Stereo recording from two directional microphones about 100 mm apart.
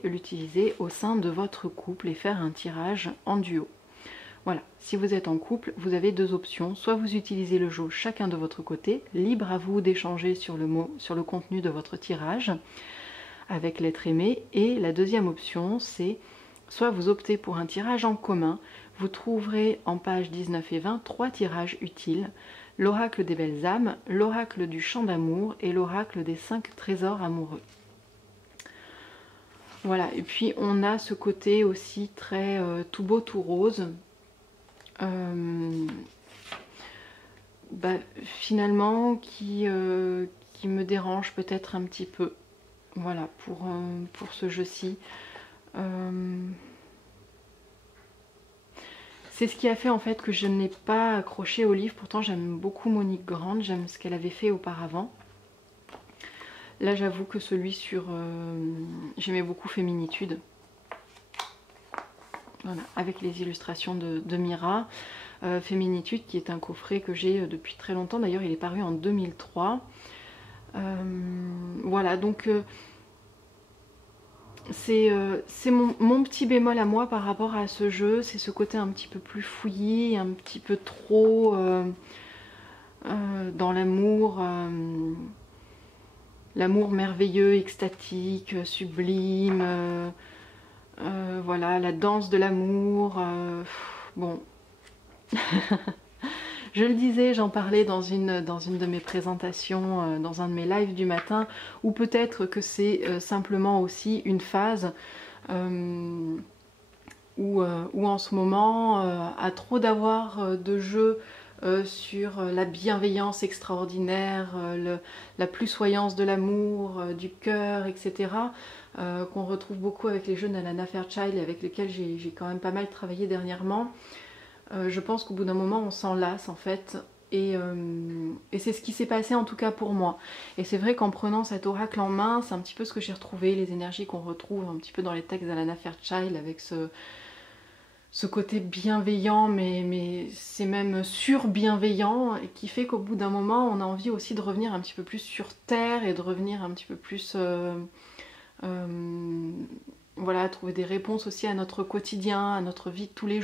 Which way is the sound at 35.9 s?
Centre (ahead or behind).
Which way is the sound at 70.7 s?
15° left (ahead or behind).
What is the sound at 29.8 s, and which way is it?
Speech, 15° left (ahead or behind).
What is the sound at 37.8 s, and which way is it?
Speech, 15° left (ahead or behind).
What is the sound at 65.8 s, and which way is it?
Speech, 15° left (ahead or behind).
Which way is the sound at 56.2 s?
15° left (ahead or behind).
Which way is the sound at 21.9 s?
15° left (ahead or behind).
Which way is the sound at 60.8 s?
Centre (ahead or behind).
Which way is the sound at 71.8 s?
15° left (ahead or behind).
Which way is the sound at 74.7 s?
15° left (ahead or behind).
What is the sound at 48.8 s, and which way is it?
Speech, 15° left (ahead or behind).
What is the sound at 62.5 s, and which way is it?
Speech, 10° left (ahead or behind).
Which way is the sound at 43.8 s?
10° left (ahead or behind).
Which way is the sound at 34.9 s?
15° left (ahead or behind).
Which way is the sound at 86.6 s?
15° left (ahead or behind).